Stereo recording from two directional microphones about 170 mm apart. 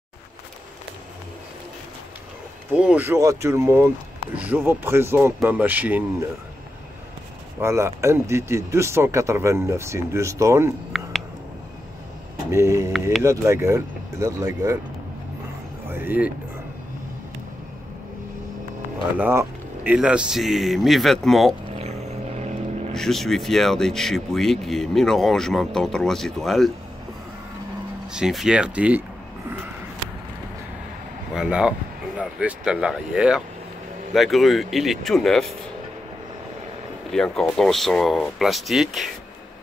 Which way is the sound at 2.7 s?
5° right (ahead or behind).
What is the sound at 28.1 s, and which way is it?
Speech, 5° right (ahead or behind).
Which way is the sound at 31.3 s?
5° right (ahead or behind).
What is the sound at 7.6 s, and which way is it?
Speech, 15° right (ahead or behind).